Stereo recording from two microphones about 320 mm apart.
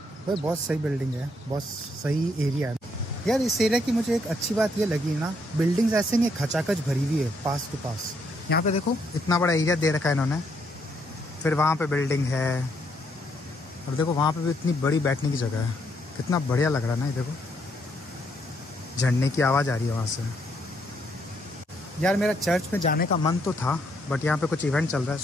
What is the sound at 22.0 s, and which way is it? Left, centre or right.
Speech, centre.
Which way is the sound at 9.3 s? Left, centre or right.
Centre.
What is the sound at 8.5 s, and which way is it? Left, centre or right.
Speech, left.